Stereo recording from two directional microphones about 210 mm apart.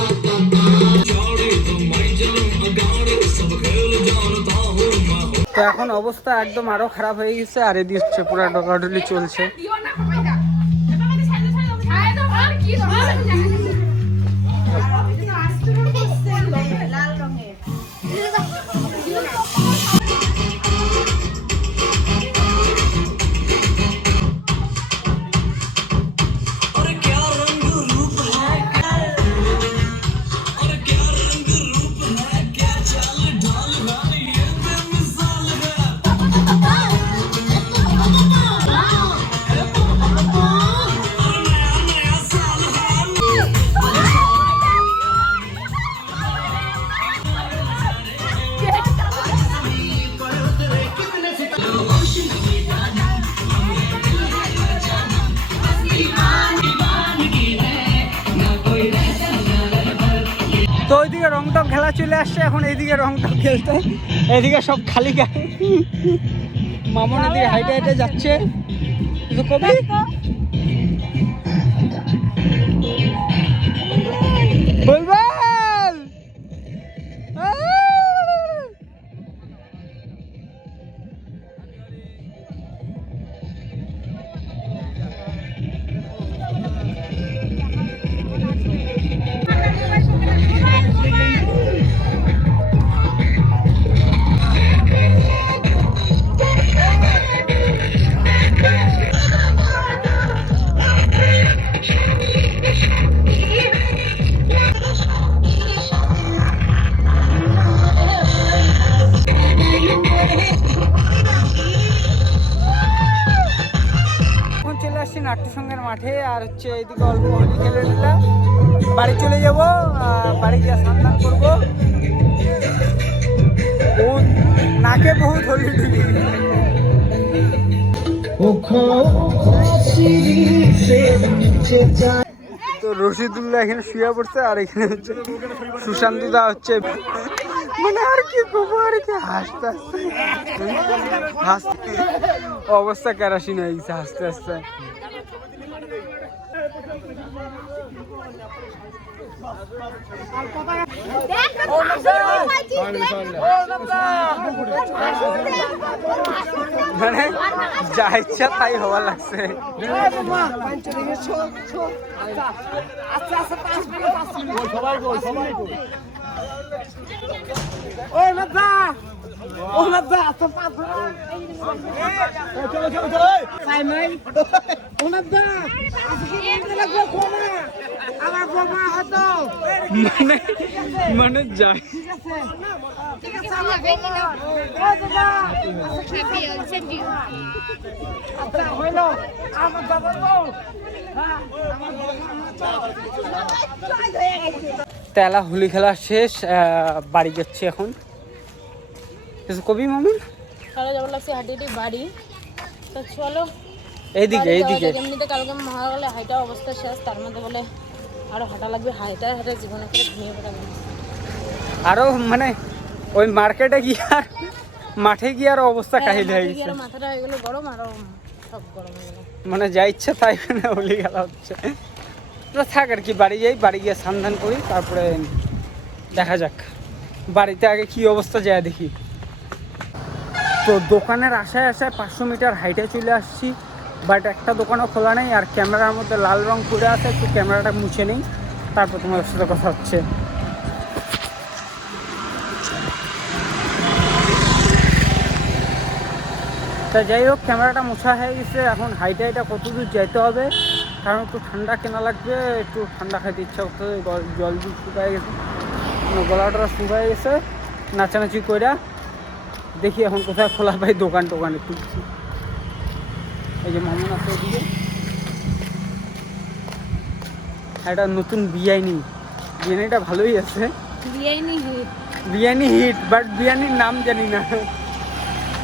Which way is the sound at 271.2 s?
25° right (ahead or behind).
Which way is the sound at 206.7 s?
25° left (ahead or behind).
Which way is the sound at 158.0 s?
10° right (ahead or behind).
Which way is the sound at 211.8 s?
Centre (ahead or behind).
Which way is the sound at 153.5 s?
Centre (ahead or behind).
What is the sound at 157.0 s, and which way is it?
Speech, 10° right (ahead or behind).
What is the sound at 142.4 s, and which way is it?
Speech, 10° right (ahead or behind).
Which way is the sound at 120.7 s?
50° left (ahead or behind).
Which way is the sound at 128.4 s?
5° right (ahead or behind).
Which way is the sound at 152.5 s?
15° left (ahead or behind).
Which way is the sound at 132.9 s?
10° right (ahead or behind).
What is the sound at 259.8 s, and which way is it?
Speech, 10° right (ahead or behind).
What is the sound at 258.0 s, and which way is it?
Speech, 5° right (ahead or behind).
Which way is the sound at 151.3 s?
Centre (ahead or behind).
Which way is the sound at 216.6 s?
20° left (ahead or behind).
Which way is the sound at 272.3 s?
Centre (ahead or behind).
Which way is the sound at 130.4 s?
30° right (ahead or behind).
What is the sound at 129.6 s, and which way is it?
Music, 20° right (ahead or behind).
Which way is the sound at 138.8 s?
15° right (ahead or behind).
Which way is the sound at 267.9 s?
5° right (ahead or behind).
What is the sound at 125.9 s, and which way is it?
Music, 50° left (ahead or behind).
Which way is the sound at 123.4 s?
40° left (ahead or behind).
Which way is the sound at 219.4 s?
Centre (ahead or behind).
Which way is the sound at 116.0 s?
5° left (ahead or behind).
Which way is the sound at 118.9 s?
10° left (ahead or behind).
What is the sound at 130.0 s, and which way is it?
Music, 50° right (ahead or behind).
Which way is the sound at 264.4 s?
35° right (ahead or behind).